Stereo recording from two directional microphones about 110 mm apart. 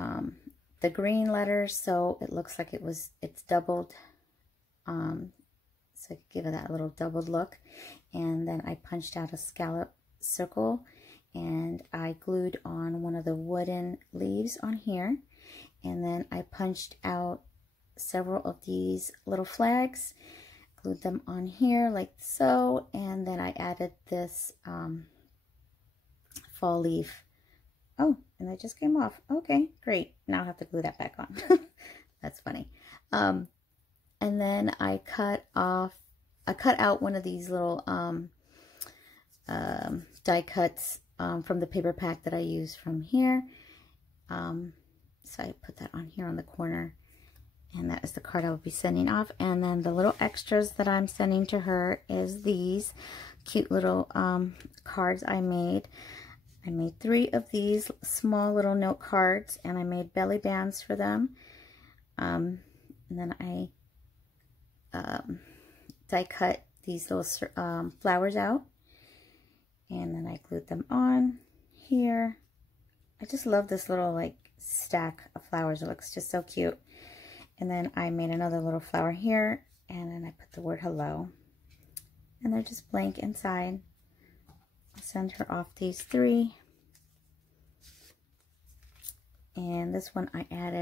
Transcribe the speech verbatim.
um, the green letters, so it looks like it was, it's doubled, um, so I could give it that little doubled look. And then I punched out a scallop circle, and I glued on one of the wooden leaves on here. And then I punched out several of these little flags, glued them on here like so, and then I added this um, fall leaf. Oh, and that just came off. Okay, great. Now I have to glue that back on. That's funny. Um, and then I cut off, I cut out one of these little um, um, die cuts um, from the paper pack that I used from here. Um, so I put that on here on the corner. And that is the card I will be sending off. And then the little extras that I'm sending to her is these cute little um, cards I made. I made three of these small little note cards, and I made belly bands for them. Um, and then I um, die cut these little um, flowers out. And then I glued them on here. I just love this little like stack of flowers. It looks just so cute. And then I made another little flower here, and then I put the word hello. And they're just blank inside. I'll send her off these three. And this one I added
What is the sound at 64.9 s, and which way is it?
Speech, 20° left (ahead or behind).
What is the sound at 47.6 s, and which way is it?
Speech, 40° left (ahead or behind).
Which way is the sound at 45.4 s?
30° left (ahead or behind).